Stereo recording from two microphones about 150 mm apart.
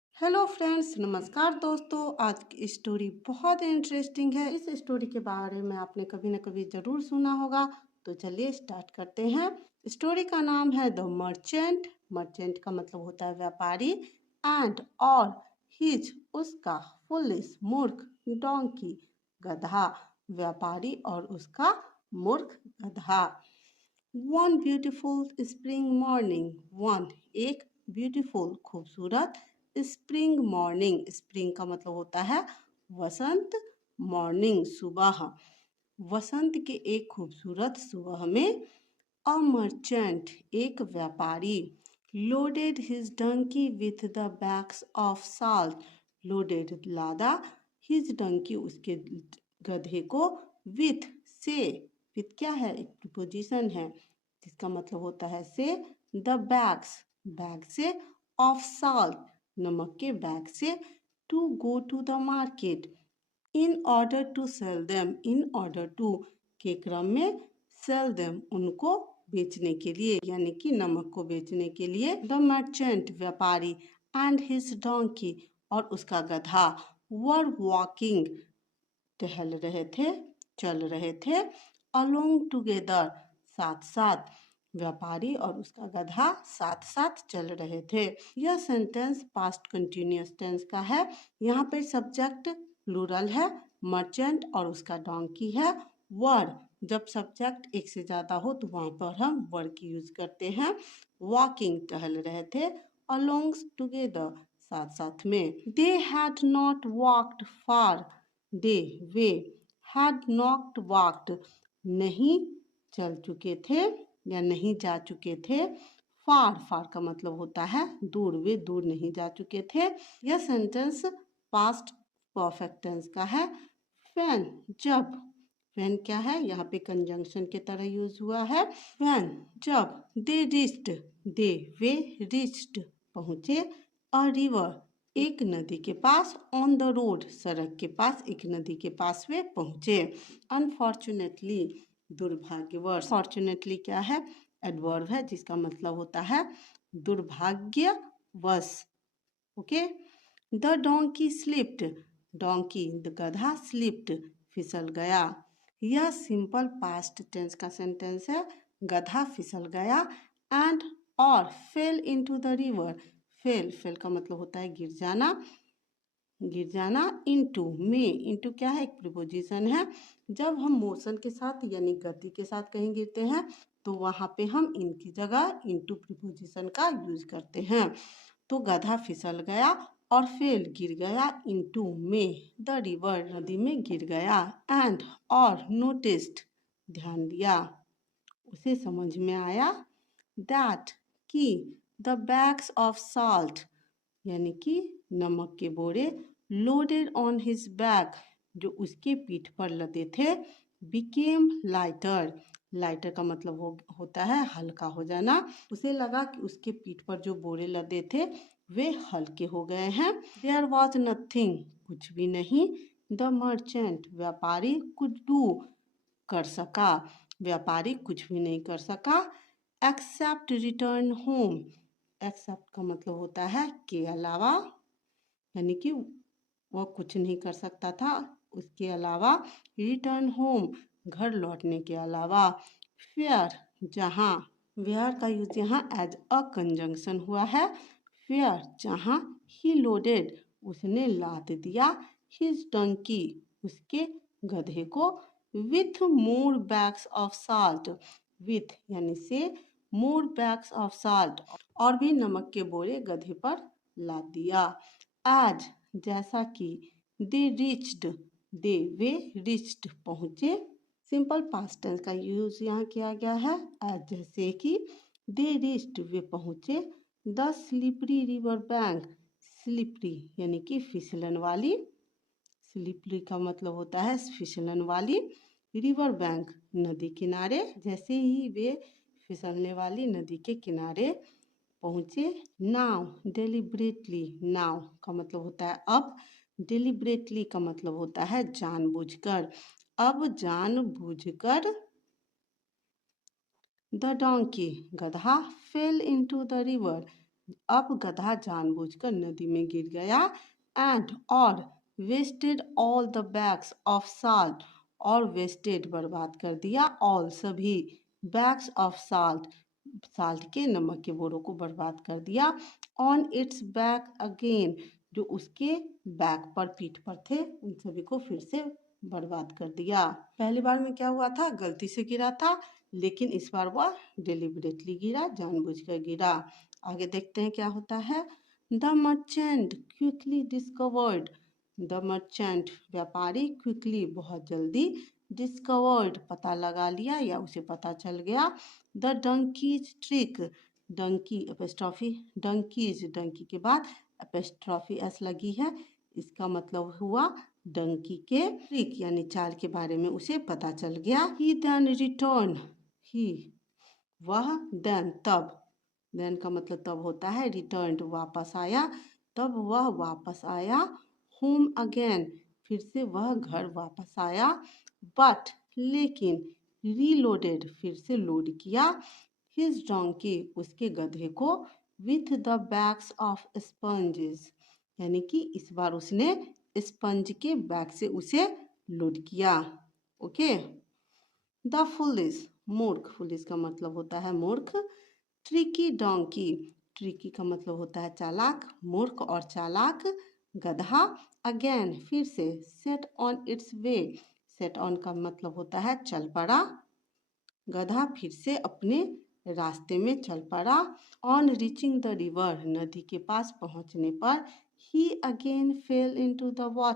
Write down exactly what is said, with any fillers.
Hello friends, नमस्कार दोस्तों। आज की स्टोरी बहुत इंटरेस्टिंग है। इस स्टोरी के बारे में आपने कभी न कभी ज़रूर सुना होगा। तो चलिए स्टार्ट करते हैं। स्टोरी का नाम है द मर्चेंट। मर्चेंट का मतलब होता है व्यापारी। एंड और हिज उसका, फुलिश मूर्ख, डोंकी गधा। व्यापारी और उसका मूर्ख गधा। One beautiful spring morning. One एक ब्यूटीफुल खूबसूरत स्प्रिंग मॉर्निंग। स्प्रिंग का मतलब होता है वसंत। मॉर्निंग सुबह। वसंत के एक खूबसूरत सुबह में अ मर्चेंट एक व्यापारी loaded his Dunki with the bags of salt. Loaded लादा, हिज डंकी उसके गधे को, विथ से, विथ क्या है, एक प्रीपोजिशन है जिसका मतलब होता है से, द बैग्स बैग से, ऑफ साल्ट नमक के बैग से, to go to the market in order to sell them. In order to के क्रम में, सेल देम उनको बेचने के लिए, यानी कि नमक को बेचने के लिए। द मर्चेंट व्यापारी एंड हिज डोंकी और उसका गधा वर वॉकिंग टहल रहे थे, चल रहे थे। अलोंग टुगेदर साथ साथ, व्यापारी और उसका गधा साथ साथ चल रहे थे। यह सेंटेंस पास्ट कंटिन्यूअस टेंस का है। यहाँ पे सब्जेक्ट प्लूरल है, मर्चेंट और उसका डोंकी है। वर, जब सब्जेक्ट एक से ज़्यादा हो तो वहाँ पर हम वर की यूज करते हैं। वॉकिंग टहल रहे थे। अलोंग टुगेदर साथ साथ में। They had not walked far. They way, had not walked नहीं चल चुके थे या नहीं जा चुके थे। फार, फार का मतलब होता है दूर, वे दूर नहीं जा चुके थे। यह सेंटेंस पास्ट परफेक्ट टेंस का है। व्हेन, जब, व्हेन क्या है, यहाँ पे कंजंक्शन के तरह यूज हुआ है। व्हेन जब, they reached, they way reached पहुँचे, अ रिवर एक नदी के पास, ऑन द रोड सड़क के पास, एक नदी के पास वे पहुँचे। अनफॉर्चुनेटली दुर्भाग्यवश, फॉर्चुनेटली क्या है, एडवर्ब है जिसका मतलब होता है दुर्भाग्यवश। Okay. The donkey slipped, donkey गधा स्लिप्ड फिसल गया। यह सिंपल पास्ट टेंस का सेंटेंस है। गधा फिसल गया। एंड और fail into the river, fail, fail का मतलब होता है गिर जाना, गिर जाना। इनटू में, इनटू क्या है, एक प्रीपोजिशन है। जब हम मोशन के साथ यानी गति के साथ कहीं गिरते हैं तो वहाँ पे हम इनकी जगह इनटू प्रीपोजिशन का यूज करते हैं। तो गधा फिसल गया और फेल गिर गया, इनटू में, द रिवर नदी में गिर गया। एंड और नोटिस्ड ध्यान दिया, उसे समझ में आया। दैट कि द बैग्स ऑफ साल्ट यानी कि नमक के बोरे, लोडेड ऑन हिज बैक जो उसके पीठ पर लदे थे, बिकेम लाइटर, लाइटर का मतलब हो, होता है हल्का हो जाना। उसे लगा कि उसके पीठ पर जो बोरे लदे थे वे हल्के हो गए हैं। देयर वॉज नथिंग, कुछ भी नहीं। द मर्चेंट व्यापारी कुड डू कर सका, व्यापारी कुछ भी नहीं कर सका एक्सेप्ट रिटर्न होम। एक्सेप्ट का मतलब होता है के अलावा, यानी कि वह कुछ नहीं कर सकता था उसके अलावा, रिटर्न होम घर लौटने के अलावा। फेयर जहाँ, वेयर का यूज यहाँ एज अ कंजंक्शन हुआ है। फेयर जहाँ ही लोडेड उसने लाद दिया हिज डंकी उसके गधे को with more bags of salt, with यानी से, मोर बैग्स ऑफ साल्ट और भी नमक के बोरे गधे पर लाद दिया। आज जैसा कि, दे रिच्ड दे वे रिच्ड पहुँचे। सिंपल पास्ट टेंस का यूज यहाँ किया गया है एज जैसे कि, दे रिच्ड वे पहुँचे the slippery river bank. Slippery यानी कि फिसलन वाली, स्लिपरी का मतलब होता है फिसलन वाली, रिवर बैंक नदी किनारे। जैसे ही वे फिसलने वाली नदी के किनारे पहुँचे। नाउ डेलिब्रेटली, नाउ का मतलब होता है अब, डेलिब्रेटली का मतलब होता है जानबूझकर। अब जानबूझकर द डोंकी गधा फेल इनटू द रिवर, अब गधा जानबूझकर नदी में गिर गया। एंड और wasted all the bags of salt, और वेस्टेड बर्बाद कर दिया, ऑल सभी, बैग्स ऑफ साल्ट साल्ट के नमक के बोरों को बर्बाद कर दिया। ऑन इट्स बैक अगेन जो उसके बैक पर पीठ पर थे उन सभी को फिर से बर्बाद कर दिया। पहली बार में क्या हुआ था, गलती से गिरा था, लेकिन इस बार वह डिलिबरेटली गिरा, जानबूझकर गिरा। आगे देखते हैं क्या होता है। The merchant quickly discovered, the merchant व्यापारी, क्विकली बहुत जल्दी, डिस्कवर्ड पता लगा लिया या उसे पता चल गया। The donkeys trick, Dunki epistrophe, donkeys Dunki के बाद एपिस्ट्रॉफी एस लगी है, इसका मतलब हुआ डंकी के ट्रिक यानी चाल के बारे में उसे पता चल गया। ही देन रिटर्न, ही वह, देन तब, देन का मतलब तब होता है रिटर्न वापस आया, तब वह वापस आया। होम अगेन फिर से वह घर वापस आया। बट लेकिन, रीलोडेड फिर से लोड किया, हिज डोंकी उसके गधे को, with the bags of sponges यानी कि इस बार उसने स्पंज के बैग से उसे लोड किया। ओके। द फुलिश, मूर्ख, फुलिश का मतलब होता है मूर्ख। ट्रिकी डोंकी, ट्रिकी का मतलब होता है चालाक, मूर्ख और चालाक गधा। अगेन फिर से, set on it's way, set on का मतलब होता है चल पड़ा, गधा फिर से अपने रास्ते में चल पड़ा। ऑन रीचिंग द रिवर, नदी के पास पहुंचने पर, ही again fail into the water,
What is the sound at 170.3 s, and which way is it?
A woman's voice, 40° left (ahead or behind).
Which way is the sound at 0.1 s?
25° left (ahead or behind).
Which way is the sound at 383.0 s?
35° left (ahead or behind).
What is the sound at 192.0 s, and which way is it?
Speech, 55° left (ahead or behind).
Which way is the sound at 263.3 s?
30° left (ahead or behind).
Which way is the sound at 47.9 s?
45° left (ahead or behind).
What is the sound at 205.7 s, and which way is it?
Speech, 25° left (ahead or behind).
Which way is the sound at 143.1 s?
50° left (ahead or behind).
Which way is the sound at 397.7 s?
35° left (ahead or behind).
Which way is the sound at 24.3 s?
45° left (ahead or behind).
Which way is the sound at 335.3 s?
35° left (ahead or behind).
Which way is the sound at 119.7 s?
40° left (ahead or behind).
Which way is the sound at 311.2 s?
35° left (ahead or behind).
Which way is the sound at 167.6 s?
50° left (ahead or behind).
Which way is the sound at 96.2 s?
45° left (ahead or behind).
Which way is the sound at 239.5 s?
40° left (ahead or behind).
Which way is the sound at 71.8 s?
40° left (ahead or behind).